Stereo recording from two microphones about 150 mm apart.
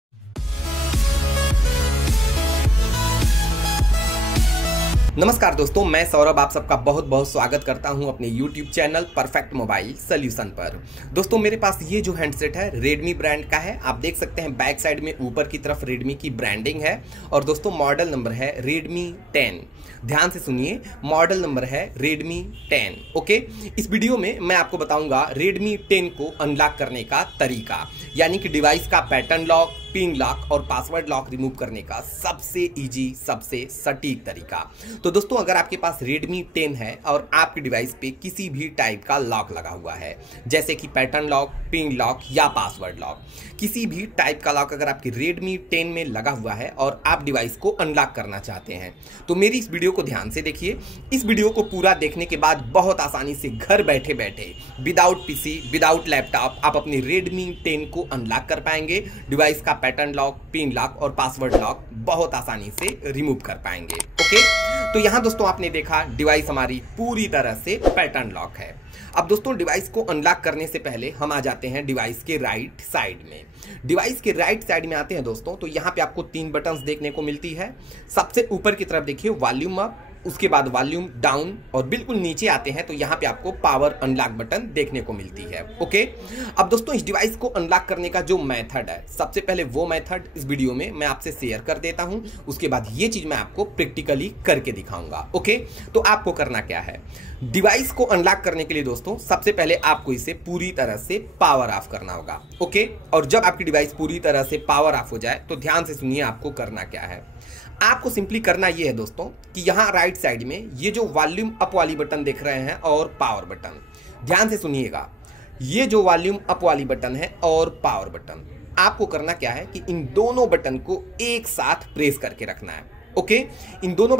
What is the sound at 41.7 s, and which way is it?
Speech, 65° right (ahead or behind).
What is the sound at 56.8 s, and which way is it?
Speech, 60° right (ahead or behind).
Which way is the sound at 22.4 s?
75° right (ahead or behind).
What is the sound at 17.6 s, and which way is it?
Speech, 50° right (ahead or behind).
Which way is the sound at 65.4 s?
60° right (ahead or behind).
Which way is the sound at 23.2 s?
65° right (ahead or behind).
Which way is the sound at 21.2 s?
65° right (ahead or behind).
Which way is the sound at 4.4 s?
Centre (ahead or behind).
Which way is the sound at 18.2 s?
65° right (ahead or behind).